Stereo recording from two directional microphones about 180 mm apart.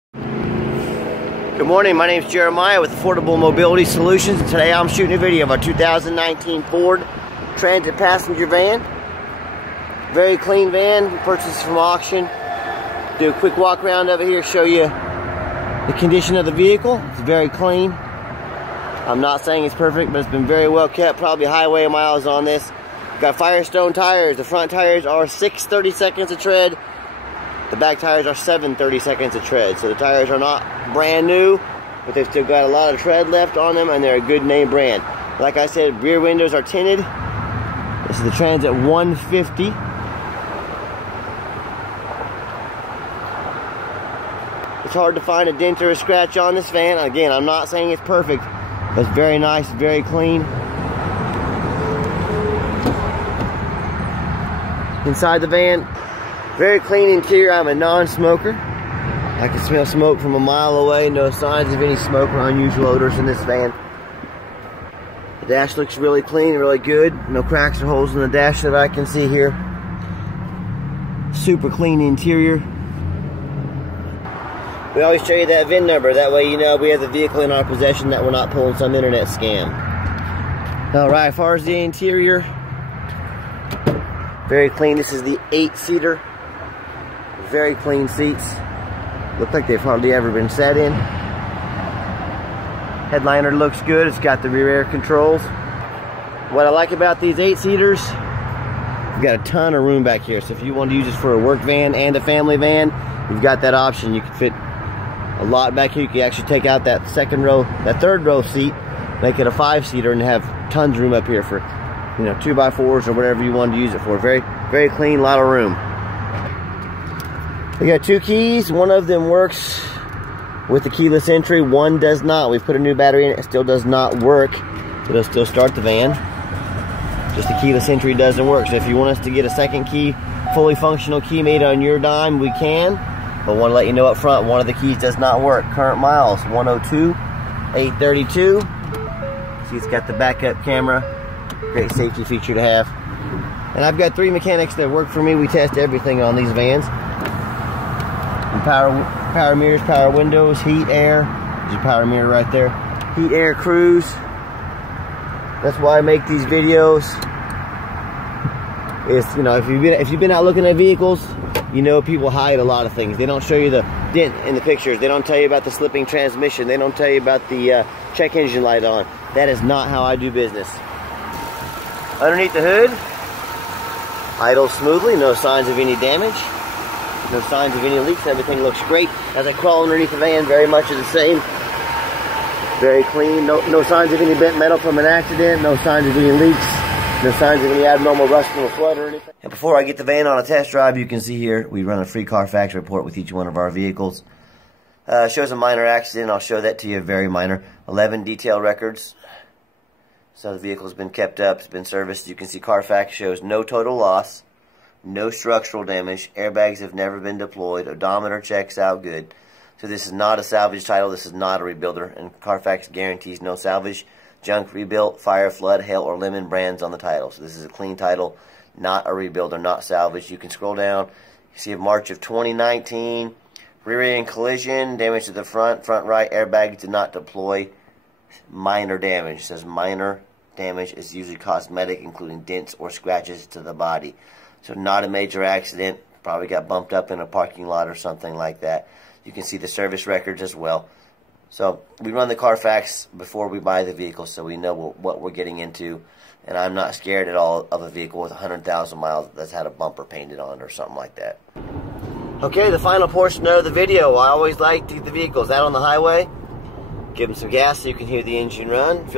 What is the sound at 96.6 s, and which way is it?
Speech, 30° left (ahead or behind).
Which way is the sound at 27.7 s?
35° left (ahead or behind).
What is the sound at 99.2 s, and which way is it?
Speech, 45° left (ahead or behind).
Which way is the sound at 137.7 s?
25° left (ahead or behind).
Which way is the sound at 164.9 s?
45° left (ahead or behind).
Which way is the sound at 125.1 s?
40° left (ahead or behind).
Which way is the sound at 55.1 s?
15° left (ahead or behind).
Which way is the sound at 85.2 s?
25° left (ahead or behind).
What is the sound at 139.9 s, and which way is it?
Speech, 10° left (ahead or behind).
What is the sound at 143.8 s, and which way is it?
Speech, 45° left (ahead or behind).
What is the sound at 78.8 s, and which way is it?
Speech, 35° left (ahead or behind).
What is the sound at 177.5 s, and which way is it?
Speech, 35° left (ahead or behind).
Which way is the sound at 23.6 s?
30° left (ahead or behind).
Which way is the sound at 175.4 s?
35° left (ahead or behind).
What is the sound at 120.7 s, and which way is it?
Speech, 20° left (ahead or behind).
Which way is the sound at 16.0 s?
35° left (ahead or behind).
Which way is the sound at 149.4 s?
35° left (ahead or behind).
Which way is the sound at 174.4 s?
20° left (ahead or behind).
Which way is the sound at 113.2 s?
25° left (ahead or behind).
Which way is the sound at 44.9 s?
45° left (ahead or behind).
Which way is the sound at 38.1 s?
40° left (ahead or behind).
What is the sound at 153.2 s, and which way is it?
Speech, 10° left (ahead or behind).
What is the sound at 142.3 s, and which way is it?
Speech, 30° left (ahead or behind).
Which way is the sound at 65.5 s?
30° left (ahead or behind).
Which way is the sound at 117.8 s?
20° left (ahead or behind).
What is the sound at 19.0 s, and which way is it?
Speech, 30° left (ahead or behind).